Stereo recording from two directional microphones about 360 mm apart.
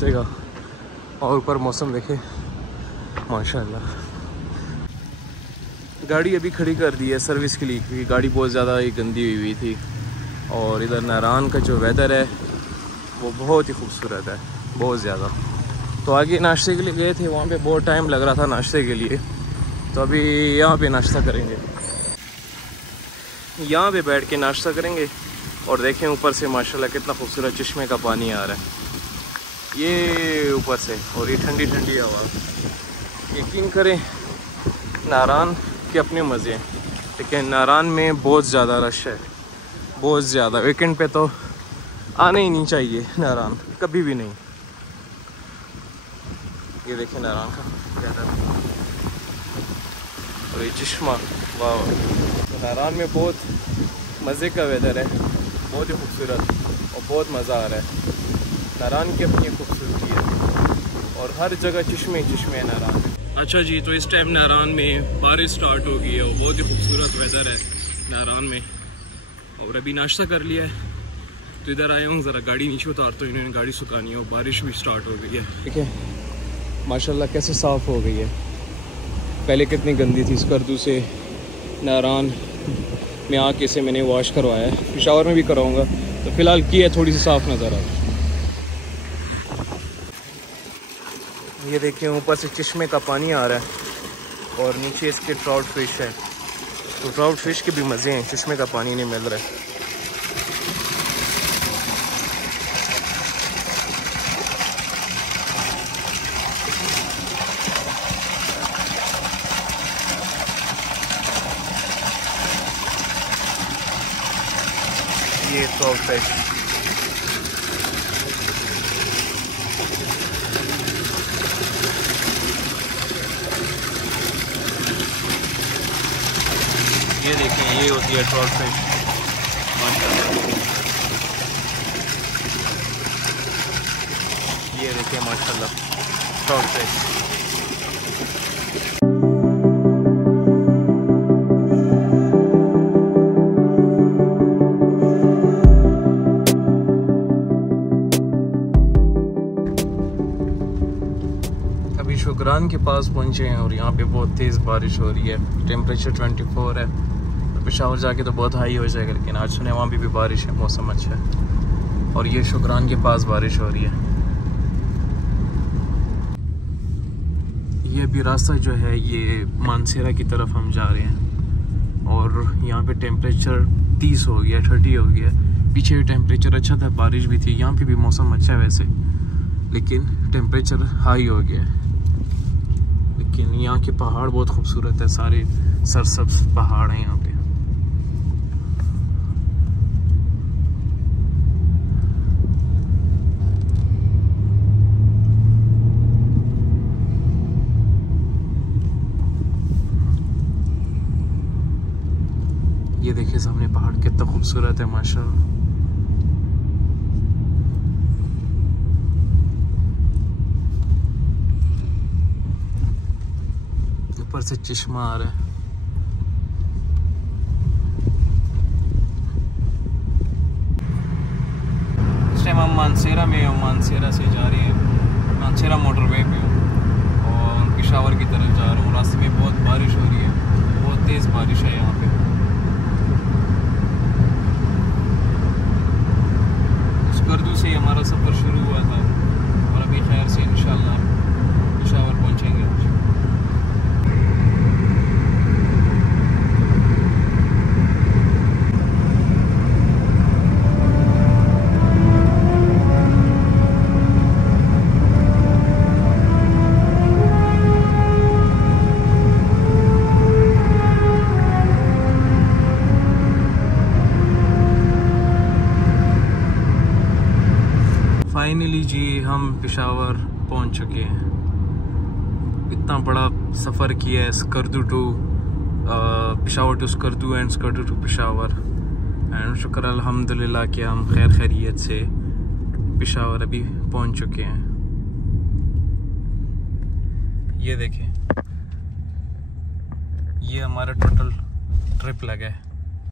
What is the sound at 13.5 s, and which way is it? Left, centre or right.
Speech, centre.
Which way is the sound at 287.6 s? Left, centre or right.
Centre.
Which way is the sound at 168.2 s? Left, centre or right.
Centre.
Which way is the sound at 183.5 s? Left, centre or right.
Centre.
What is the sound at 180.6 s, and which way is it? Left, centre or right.
Speech, centre.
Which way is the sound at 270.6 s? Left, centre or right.
Centre.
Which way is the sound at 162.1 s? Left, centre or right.
Centre.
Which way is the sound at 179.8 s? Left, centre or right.
Centre.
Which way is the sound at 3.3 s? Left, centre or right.
Centre.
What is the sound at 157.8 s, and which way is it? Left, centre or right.
Speech, centre.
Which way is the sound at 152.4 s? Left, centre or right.
Centre.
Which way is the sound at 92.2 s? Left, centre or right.
Centre.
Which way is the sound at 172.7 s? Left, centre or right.
Centre.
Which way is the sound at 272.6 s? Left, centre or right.
Centre.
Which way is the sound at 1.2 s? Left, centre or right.
Centre.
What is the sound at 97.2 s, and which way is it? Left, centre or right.
Speech, centre.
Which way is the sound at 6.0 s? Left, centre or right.
Centre.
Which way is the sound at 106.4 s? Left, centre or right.
Left.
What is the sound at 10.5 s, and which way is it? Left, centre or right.
Speech, centre.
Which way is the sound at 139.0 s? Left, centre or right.
Centre.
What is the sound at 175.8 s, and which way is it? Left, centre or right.
Speech, centre.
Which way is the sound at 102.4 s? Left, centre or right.
Left.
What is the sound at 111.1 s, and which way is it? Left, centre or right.
Vehicle, left.